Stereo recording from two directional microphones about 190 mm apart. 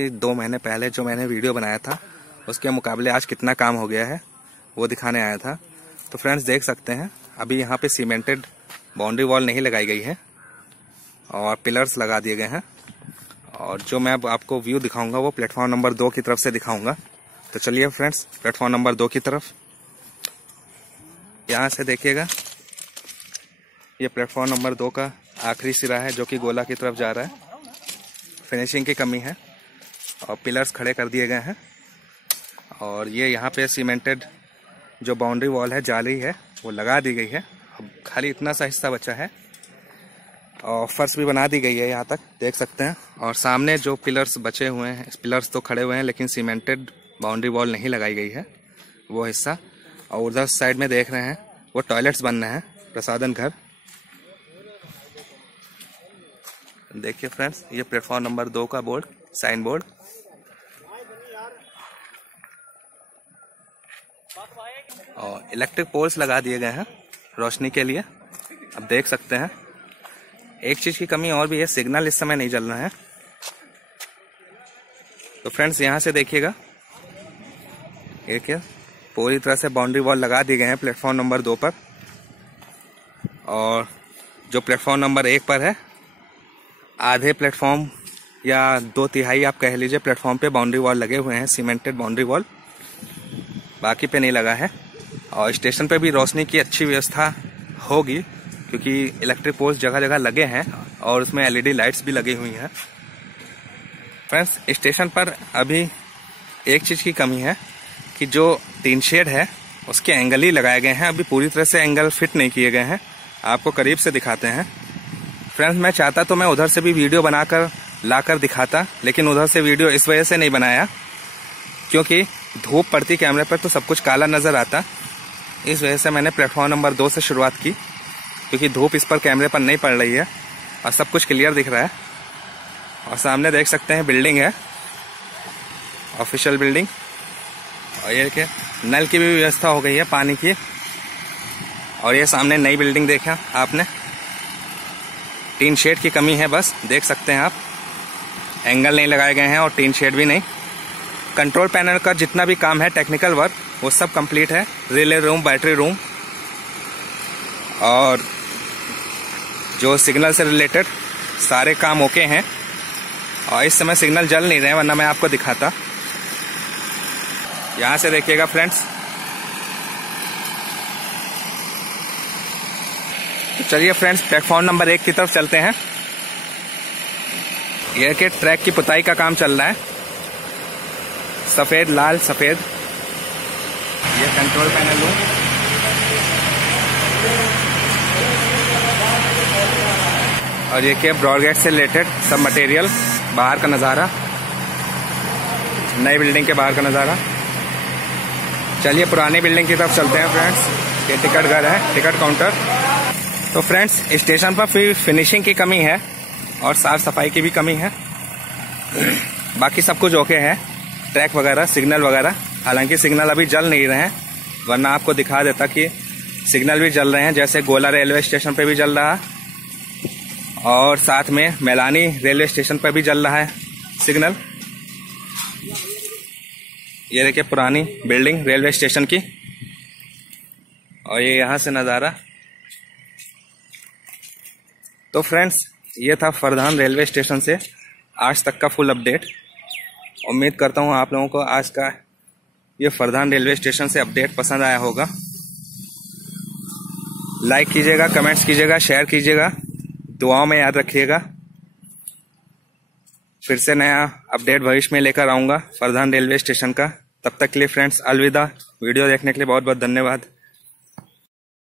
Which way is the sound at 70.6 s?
10° left (ahead or behind).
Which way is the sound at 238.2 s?
5° left (ahead or behind).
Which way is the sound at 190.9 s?
10° left (ahead or behind).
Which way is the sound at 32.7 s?
5° left (ahead or behind).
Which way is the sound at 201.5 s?
5° left (ahead or behind).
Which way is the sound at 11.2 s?
10° left (ahead or behind).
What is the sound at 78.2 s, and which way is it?
Speech, 10° left (ahead or behind).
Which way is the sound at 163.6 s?
Centre (ahead or behind).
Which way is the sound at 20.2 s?
5° left (ahead or behind).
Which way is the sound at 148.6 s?
Centre (ahead or behind).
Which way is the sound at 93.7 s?
5° left (ahead or behind).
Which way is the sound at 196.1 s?
10° left (ahead or behind).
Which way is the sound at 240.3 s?
15° left (ahead or behind).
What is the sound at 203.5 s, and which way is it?
Speech, 10° left (ahead or behind).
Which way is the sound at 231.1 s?
5° left (ahead or behind).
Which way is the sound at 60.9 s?
20° right (ahead or behind).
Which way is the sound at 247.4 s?
10° left (ahead or behind).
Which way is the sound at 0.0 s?
15° left (ahead or behind).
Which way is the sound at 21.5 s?
10° left (ahead or behind).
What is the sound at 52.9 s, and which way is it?
A man's voice, 15° right (ahead or behind).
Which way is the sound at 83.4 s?
5° right (ahead or behind).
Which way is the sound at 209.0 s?
10° left (ahead or behind).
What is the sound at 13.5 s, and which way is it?
Speech, 5° right (ahead or behind).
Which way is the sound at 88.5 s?
10° right (ahead or behind).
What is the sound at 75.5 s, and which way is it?
Speech, 5° left (ahead or behind).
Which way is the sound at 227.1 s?
Centre (ahead or behind).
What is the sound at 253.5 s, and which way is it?
Speech, 10° left (ahead or behind).